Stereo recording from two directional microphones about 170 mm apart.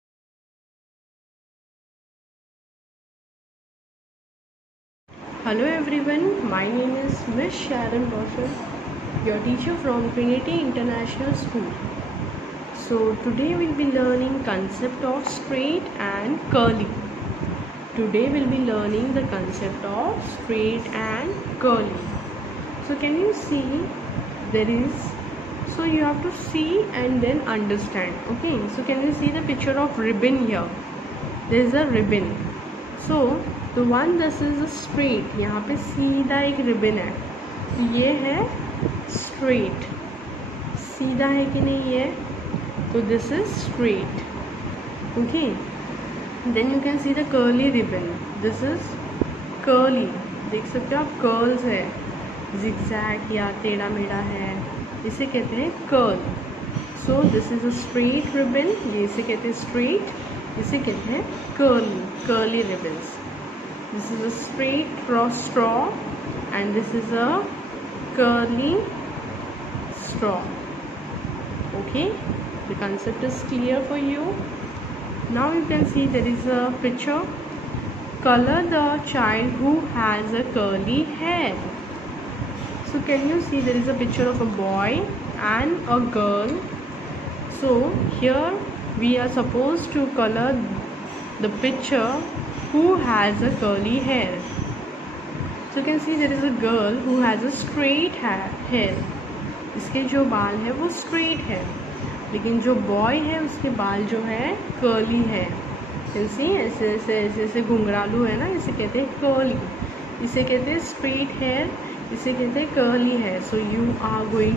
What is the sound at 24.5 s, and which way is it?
Speech, 10° left (ahead or behind).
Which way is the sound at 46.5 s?
10° left (ahead or behind).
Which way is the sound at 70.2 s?
10° left (ahead or behind).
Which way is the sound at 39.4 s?
5° left (ahead or behind).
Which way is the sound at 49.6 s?
10° left (ahead or behind).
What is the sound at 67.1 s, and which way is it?
Speech, 10° left (ahead or behind).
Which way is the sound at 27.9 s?
15° left (ahead or behind).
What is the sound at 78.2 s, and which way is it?
Speech, 15° left (ahead or behind).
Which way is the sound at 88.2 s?
5° left (ahead or behind).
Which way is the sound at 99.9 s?
10° left (ahead or behind).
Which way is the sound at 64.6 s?
15° left (ahead or behind).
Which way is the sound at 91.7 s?
5° left (ahead or behind).